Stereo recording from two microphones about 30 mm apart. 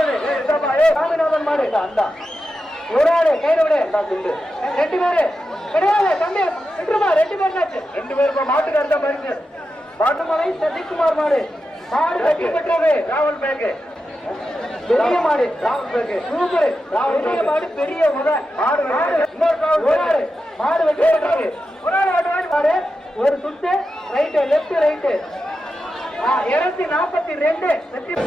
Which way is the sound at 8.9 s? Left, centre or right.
Left.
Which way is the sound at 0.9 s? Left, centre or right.
Left.